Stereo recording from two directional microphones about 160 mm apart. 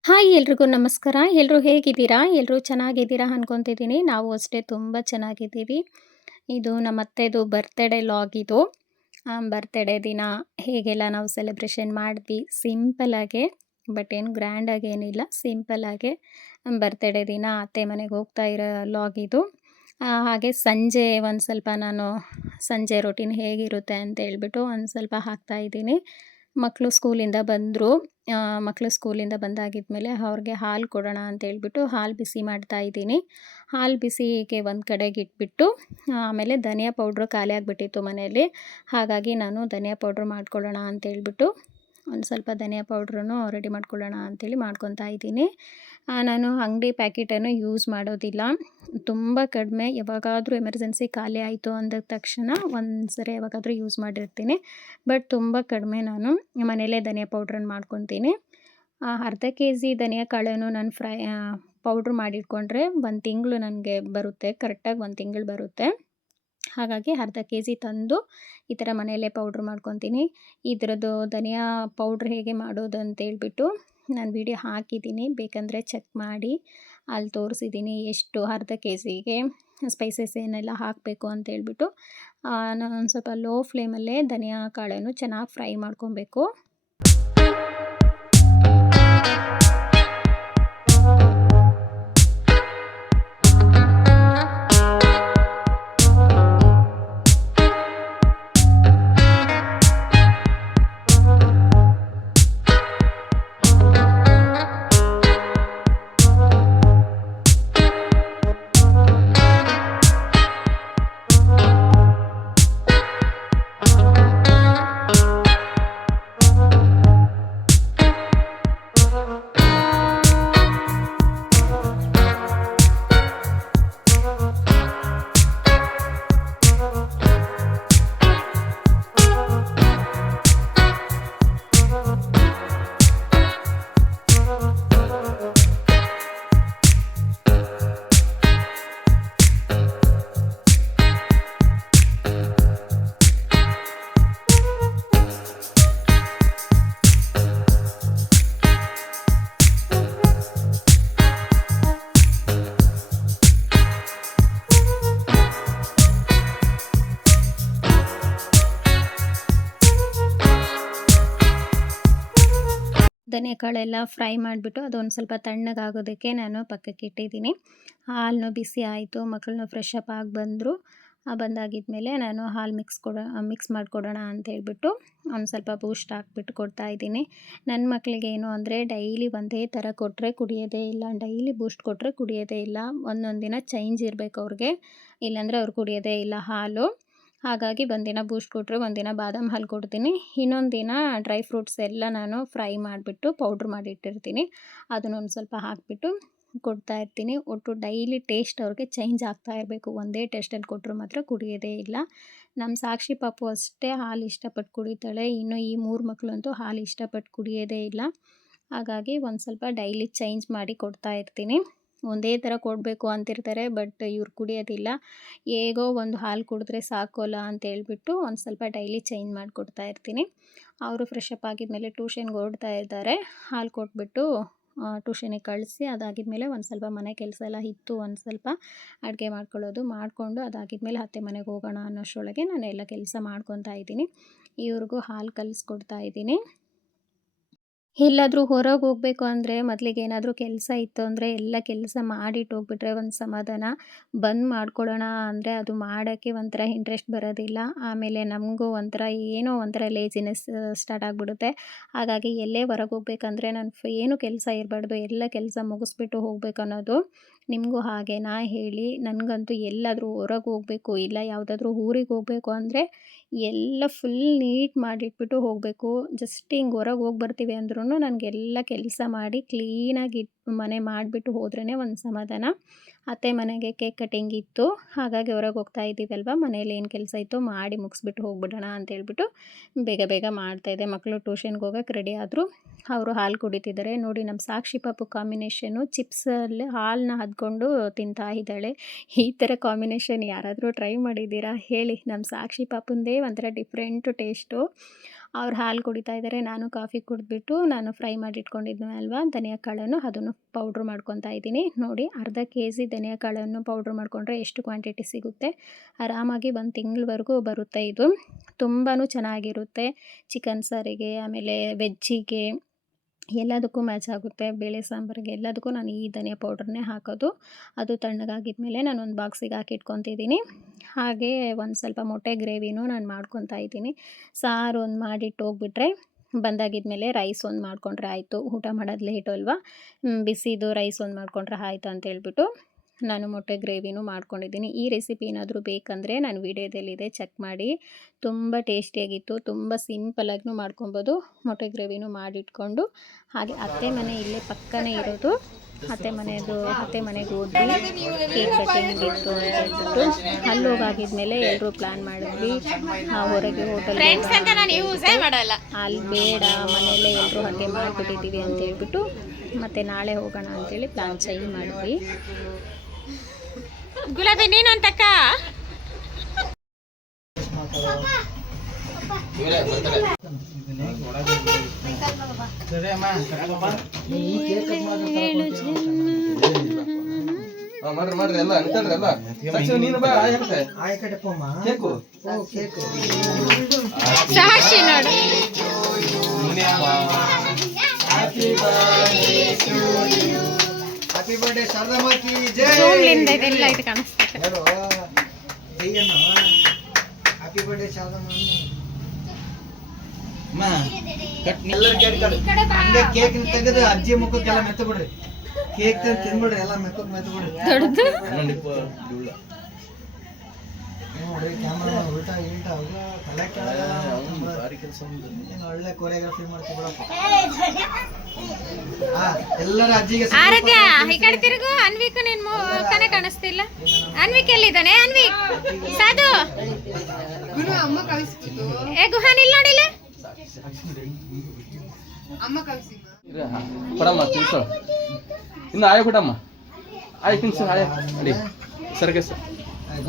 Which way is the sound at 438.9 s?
75° left (ahead or behind).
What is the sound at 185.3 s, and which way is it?
Speech, 10° left (ahead or behind).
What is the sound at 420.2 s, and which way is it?
A child's voice, centre (ahead or behind).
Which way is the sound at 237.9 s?
20° left (ahead or behind).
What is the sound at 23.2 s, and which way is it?
A woman's voice, 20° left (ahead or behind).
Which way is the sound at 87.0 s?
Centre (ahead or behind).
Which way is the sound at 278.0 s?
15° left (ahead or behind).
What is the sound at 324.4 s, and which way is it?
A woman's voice, 10° left (ahead or behind).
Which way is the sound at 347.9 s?
50° right (ahead or behind).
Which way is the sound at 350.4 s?
15° left (ahead or behind).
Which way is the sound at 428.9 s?
5° right (ahead or behind).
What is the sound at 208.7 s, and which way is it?
Speech, 10° left (ahead or behind).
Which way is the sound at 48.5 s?
5° left (ahead or behind).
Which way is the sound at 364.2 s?
Centre (ahead or behind).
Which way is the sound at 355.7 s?
15° left (ahead or behind).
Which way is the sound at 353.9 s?
Centre (ahead or behind).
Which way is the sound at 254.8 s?
15° left (ahead or behind).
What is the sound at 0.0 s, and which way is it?
A woman's voice, 25° left (ahead or behind).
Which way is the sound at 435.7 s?
20° left (ahead or behind).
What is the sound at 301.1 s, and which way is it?
A woman's voice, 10° left (ahead or behind).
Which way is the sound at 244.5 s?
15° left (ahead or behind).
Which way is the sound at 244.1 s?
30° left (ahead or behind).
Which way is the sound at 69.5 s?
10° left (ahead or behind).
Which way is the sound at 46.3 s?
15° left (ahead or behind).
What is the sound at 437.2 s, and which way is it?
A man's voice, 20° left (ahead or behind).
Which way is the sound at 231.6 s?
15° left (ahead or behind).